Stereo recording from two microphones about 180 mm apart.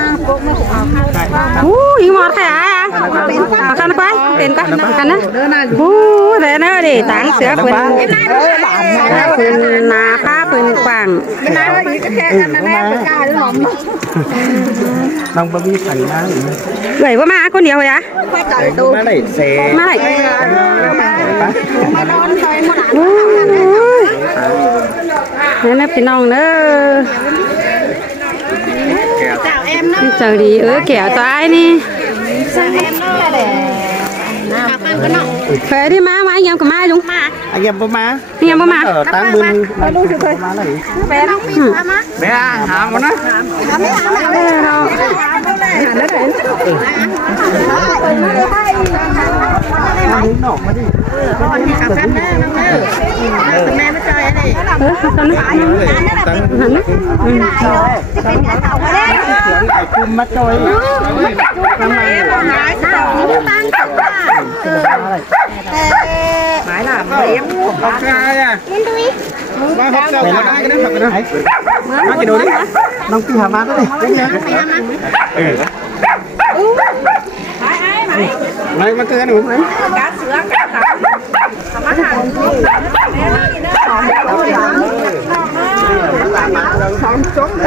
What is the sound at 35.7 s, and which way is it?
Speech, 20° right (ahead or behind).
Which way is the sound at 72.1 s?
5° right (ahead or behind).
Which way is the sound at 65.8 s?
10° right (ahead or behind).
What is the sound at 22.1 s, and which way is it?
Chatter, 45° left (ahead or behind).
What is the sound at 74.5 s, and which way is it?
Speech, 60° left (ahead or behind).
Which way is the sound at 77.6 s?
20° right (ahead or behind).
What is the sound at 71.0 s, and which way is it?
Speech, 15° right (ahead or behind).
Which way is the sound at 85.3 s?
20° right (ahead or behind).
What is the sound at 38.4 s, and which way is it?
Speech, 5° right (ahead or behind).